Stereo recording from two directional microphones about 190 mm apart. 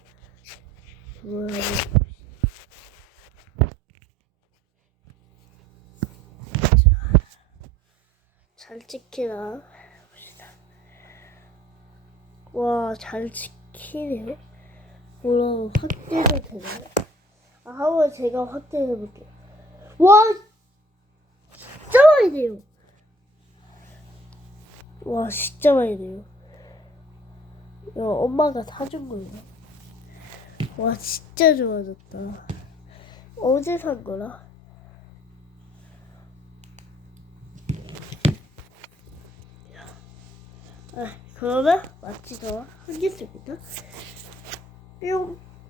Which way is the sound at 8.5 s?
Centre (ahead or behind).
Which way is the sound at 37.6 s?
40° right (ahead or behind).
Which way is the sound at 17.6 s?
15° right (ahead or behind).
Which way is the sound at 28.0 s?
20° left (ahead or behind).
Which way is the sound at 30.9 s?
50° left (ahead or behind).